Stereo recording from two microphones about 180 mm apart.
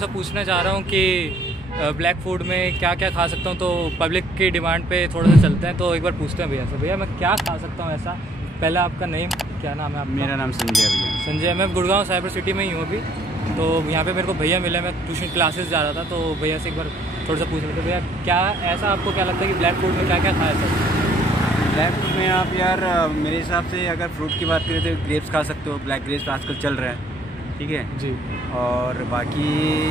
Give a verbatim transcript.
पूछना चाह रहा हूँ कि ब्लैक फूड में क्या क्या खा सकता हूँ, तो पब्लिक की डिमांड पे थोड़ा सा चलते हैं। तो एक बार पूछते हैं भैया से, भैया मैं क्या खा सकता हूँ ऐसा। पहले आपका नेम क्या नाम है आपका? मेरा नाम संजय भैया। संजय, मैं गुड़गांव साइबर सिटी में ही हूँ अभी। तो यहाँ पे मेरे को भैया मिले, मैं ट्यूशन क्लासेस जा रहा था, तो भैया से एक बार थोड़ा सा पूछ रहे थे, भैया क्या ऐसा आपको क्या लगता है कि ब्लैक फूड में क्या क्या खाया सकते? ब्लैक फूड में आप यार मेरे हिसाब से अगर फ्रूट की बात करें तो ग्रेप्स खा सकते हो, ब्लैक ग्रेप्स आजकल चल रहा है, ठीक है जी। और बाकी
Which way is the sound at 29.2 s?
20° left (ahead or behind).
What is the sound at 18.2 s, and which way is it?
Speech, 10° right (ahead or behind).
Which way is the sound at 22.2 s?
25° left (ahead or behind).